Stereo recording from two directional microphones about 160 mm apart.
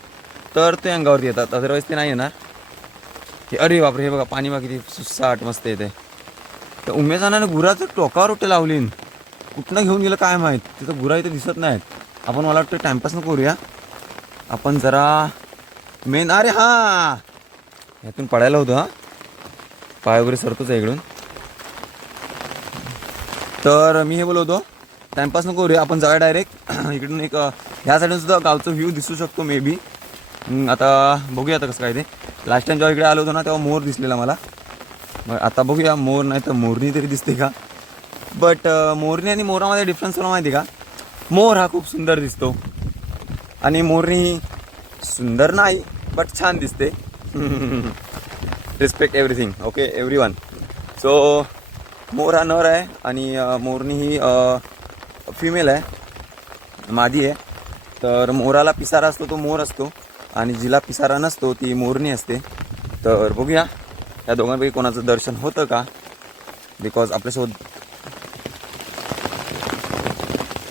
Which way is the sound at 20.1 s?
10° right (ahead or behind).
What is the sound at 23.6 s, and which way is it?
Speech, 15° right (ahead or behind).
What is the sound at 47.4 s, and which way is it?
Speech, 20° right (ahead or behind).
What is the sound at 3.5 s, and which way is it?
Speech, 10° right (ahead or behind).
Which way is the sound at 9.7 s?
25° right (ahead or behind).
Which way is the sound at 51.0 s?
10° right (ahead or behind).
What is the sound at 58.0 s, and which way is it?
Speech, 35° right (ahead or behind).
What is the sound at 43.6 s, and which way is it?
Speech, 20° right (ahead or behind).